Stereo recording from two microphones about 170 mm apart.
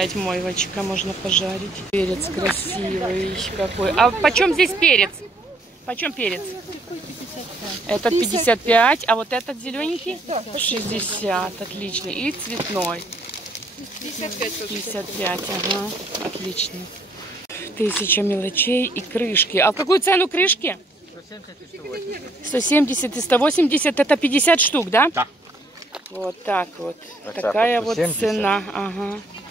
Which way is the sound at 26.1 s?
10° left (ahead or behind).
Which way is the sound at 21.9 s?
65° right (ahead or behind).